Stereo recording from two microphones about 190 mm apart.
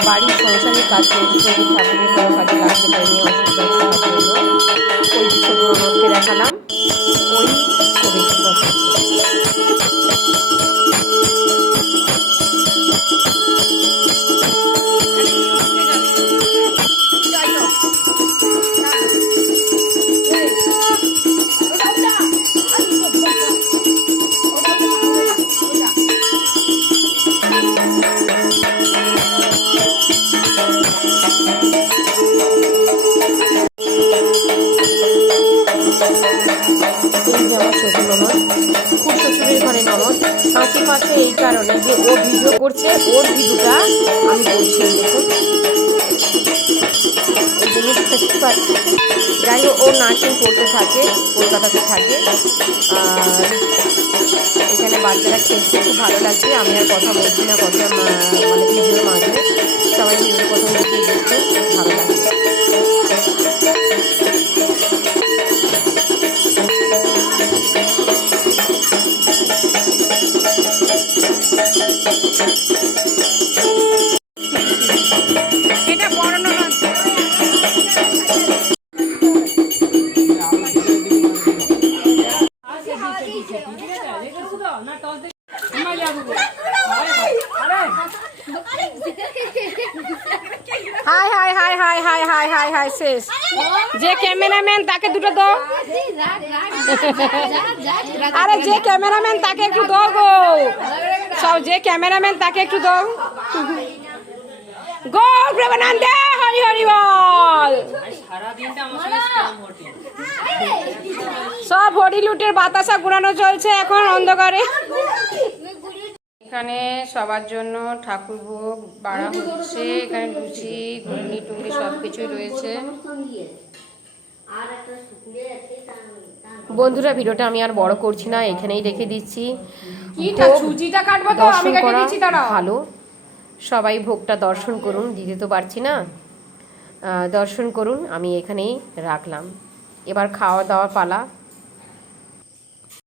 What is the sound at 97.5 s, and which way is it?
A woman's voice, 50° right (ahead or behind).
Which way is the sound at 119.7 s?
Centre (ahead or behind).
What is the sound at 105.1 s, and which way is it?
Speech, centre (ahead or behind).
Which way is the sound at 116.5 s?
5° left (ahead or behind).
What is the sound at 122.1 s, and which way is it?
A woman's voice, centre (ahead or behind).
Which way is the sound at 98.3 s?
5° left (ahead or behind).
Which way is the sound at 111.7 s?
5° left (ahead or behind).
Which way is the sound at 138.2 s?
5° left (ahead or behind).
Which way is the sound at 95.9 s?
55° right (ahead or behind).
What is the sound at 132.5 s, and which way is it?
A woman's voice, 15° right (ahead or behind).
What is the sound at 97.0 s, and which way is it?
Speech, 5° left (ahead or behind).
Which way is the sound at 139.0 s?
15° right (ahead or behind).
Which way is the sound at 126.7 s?
15° right (ahead or behind).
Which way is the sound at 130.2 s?
Centre (ahead or behind).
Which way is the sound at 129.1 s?
15° right (ahead or behind).